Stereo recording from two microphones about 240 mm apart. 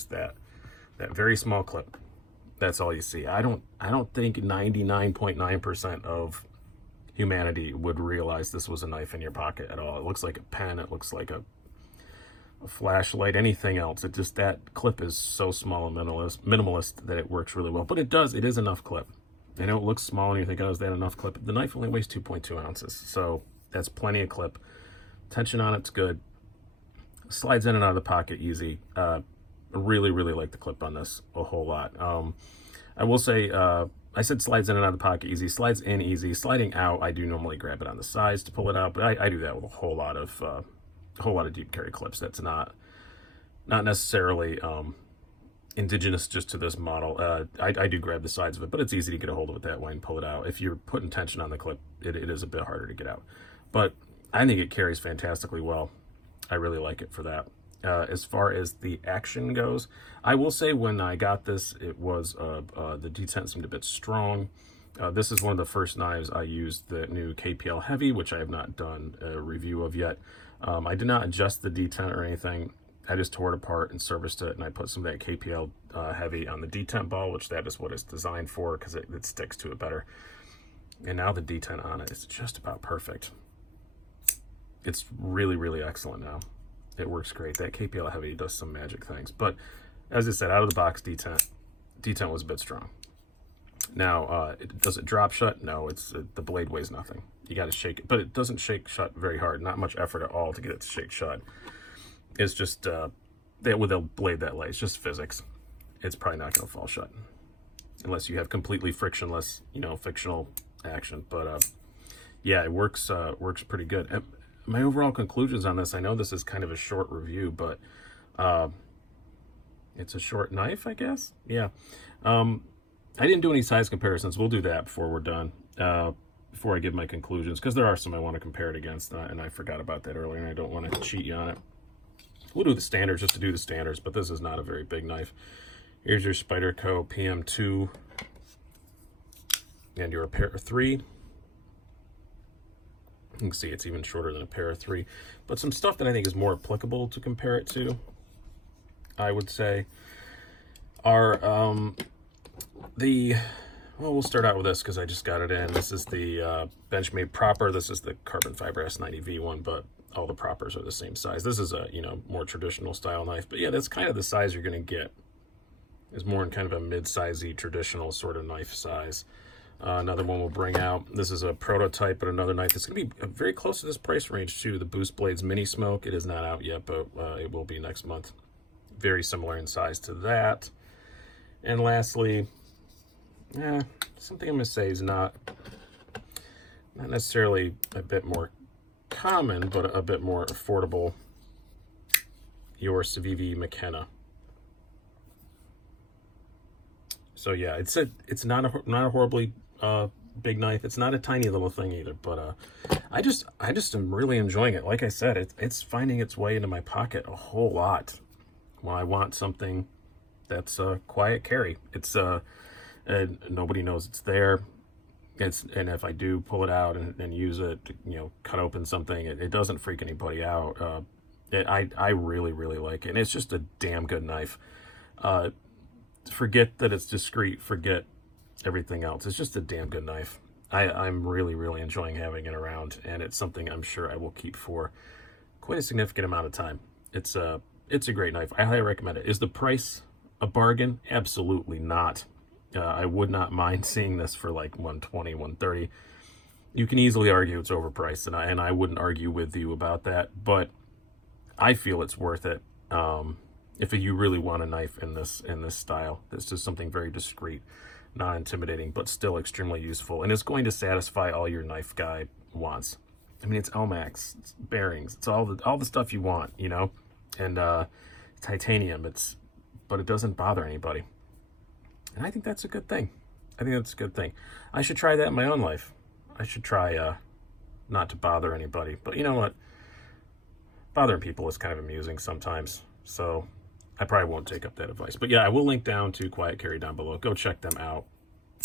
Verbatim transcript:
that that very small clip. That's all you see. I don't I don't think ninety-nine point nine percent of humanity would realize this was a knife in your pocket at all. It looks like a pen, it looks like a, a flashlight, anything else. It just, that clip is so small and minimalist minimalist that it works really well. But it does, it is enough clip. I know it looks small and you think, oh, is that enough clip? The knife only weighs two point two ounces, so that's plenty of clip. Tension on it's good. Slides in and out of the pocket easy. Uh, I really, really like the clip on this a whole lot. Um, I will say, uh, I said slides in and out of the pocket easy. Slides in easy. Sliding out, I do normally grab it on the sides to pull it out, but I, I do that with a whole lot of uh, a whole lot of deep carry clips. That's not not necessarily um, indigenous just to this model. Uh, I, I do grab the sides of it, but it's easy to get a hold of it that way and pull it out. If you're putting tension on the clip, it, it is a bit harder to get out. But I think it carries fantastically well. I really like it for that. Uh, as far as the action goes, I will say when I got this, it was uh, uh, the detent seemed a bit strong. Uh, this is one of the first knives I used, the new K P L Heavy, which I have not done a review of yet. Um, I did not adjust the detent or anything. I just tore it apart and serviced it, and I put some of that K P L uh, Heavy on the detent ball, which that is what it's designed for because it, it sticks to it better. And now the detent on it is just about perfect. It's really, really excellent now. It works great. That K P L Heavy does some magic things. But as I said, out of the box, detent, detent was a bit strong. Now, uh, it, does it drop shut? No, it's uh, the blade weighs nothing. You got to shake it, but it doesn't shake shut very hard. Not much effort at all to get it to shake shut. It's just uh, that with a blade that light, it's just physics. It's probably not going to fall shut unless you have completely frictionless, you know, fictional action. But uh, yeah, it works. Uh, works pretty good. And my overall conclusions on this, I know this is kind of a short review, but uh, it's a short knife, I guess. Yeah. Um, I didn't do any size comparisons. We'll do that before we're done, uh, before I give my conclusions, because there are some I want to compare it against, uh, and I forgot about that earlier, and I don't want to cheat you on it. We'll do the standards just to do the standards, but this is not a very big knife. Here's your Spyderco P M two and your Para three. You can see it's even shorter than a Para three, but some stuff that I think is more applicable to compare it to, I would say, are um, the, well, we'll start out with this because I just got it in. This is the uh, Benchmade proper. This is the carbon fiber S ninety V one, but all the propers are the same size. This is a, you know, more traditional style knife, but yeah, that's kind of the size you're going to get. Is more in kind of a mid-sizey traditional sort of knife size. Uh, another one we'll bring out. This is a prototype, but another knife that's going to be very close to this price range too. The Boost Blades Mini Smoke. It is not out yet, but uh, it will be next month. Very similar in size to that. And lastly, eh, something I'm going to say is not, not necessarily a bit more common, but a bit more affordable. Your Civivi McKenna. So yeah, it's a, it's not a not a horribly uh, big knife. It's not a tiny little thing either. But uh, I just I just am really enjoying it. Like I said, it, it's finding its way into my pocket a whole lot. When I want something that's a uh, quiet carry, it's uh, and nobody knows it's there. It's and if I do pull it out and, and use it, to, you know, cut open something, it, it doesn't freak anybody out. Uh, it, I I really really like it. And it's just a damn good knife. Uh, Forget that it's discreet, forget everything else. It's just a damn good knife. I, I'm really, really enjoying having it around, and it's something I'm sure I will keep for quite a significant amount of time. It's a, it's a great knife. I highly recommend it. Is the price a bargain? Absolutely not. Uh, I would not mind seeing this for like one twenty, one thirty. You can easily argue it's overpriced, and I, and I wouldn't argue with you about that, but I feel it's worth it. Um, If you really want a knife in this in this style, this is something very discreet, not intimidating, but still extremely useful, and it's going to satisfy all your knife guy wants. I mean, it's L max, it's bearings, it's all the all the stuff you want, you know, and uh, titanium. It's but it doesn't bother anybody, and I think that's a good thing. I think that's a good thing. I should try that in my own life. I should try uh, not to bother anybody, but you know what? Bothering people is kind of amusing sometimes, so I probably won't take up that advice. But yeah, I will link down to Quiet Carry down below. Go check them out.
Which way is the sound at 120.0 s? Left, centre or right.
Centre.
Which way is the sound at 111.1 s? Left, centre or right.
Centre.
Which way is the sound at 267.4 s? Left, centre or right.
Centre.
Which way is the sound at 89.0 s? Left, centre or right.
Centre.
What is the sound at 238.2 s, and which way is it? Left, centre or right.
Speech, centre.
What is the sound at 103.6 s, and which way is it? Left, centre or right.
Speech, centre.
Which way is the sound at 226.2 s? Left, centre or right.
Centre.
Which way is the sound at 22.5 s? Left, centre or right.
Centre.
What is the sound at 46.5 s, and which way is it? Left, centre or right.
Speech, centre.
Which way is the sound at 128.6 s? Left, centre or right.
Centre.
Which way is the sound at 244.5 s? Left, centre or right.
Centre.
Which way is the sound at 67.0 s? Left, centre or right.
Centre.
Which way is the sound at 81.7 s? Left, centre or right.
Centre.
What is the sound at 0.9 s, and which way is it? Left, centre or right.
Speech, centre.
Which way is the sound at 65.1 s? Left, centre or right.
Centre.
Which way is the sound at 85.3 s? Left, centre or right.
Centre.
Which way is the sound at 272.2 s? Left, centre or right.
Centre.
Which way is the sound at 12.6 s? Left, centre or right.
Centre.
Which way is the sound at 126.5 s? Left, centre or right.
Left.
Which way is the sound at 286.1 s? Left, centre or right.
Left.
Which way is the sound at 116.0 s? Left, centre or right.
Centre.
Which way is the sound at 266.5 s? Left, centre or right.
Centre.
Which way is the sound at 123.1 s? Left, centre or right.
Left.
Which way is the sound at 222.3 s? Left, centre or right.
Centre.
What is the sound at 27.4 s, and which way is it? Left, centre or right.
Speech, centre.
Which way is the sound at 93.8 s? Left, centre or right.
Centre.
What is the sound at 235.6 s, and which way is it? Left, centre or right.
Speech, centre.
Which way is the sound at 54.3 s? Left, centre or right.
Centre.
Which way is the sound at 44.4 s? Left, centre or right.
Centre.